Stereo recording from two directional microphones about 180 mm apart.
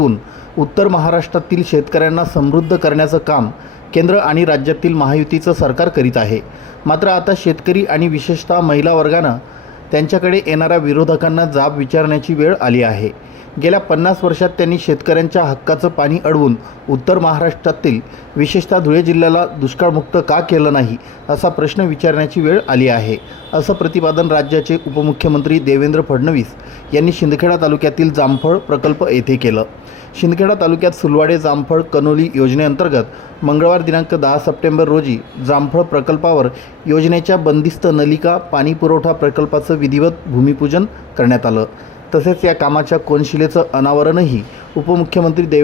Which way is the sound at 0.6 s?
40° left (ahead or behind).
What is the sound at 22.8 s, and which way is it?
A man's voice, 45° left (ahead or behind).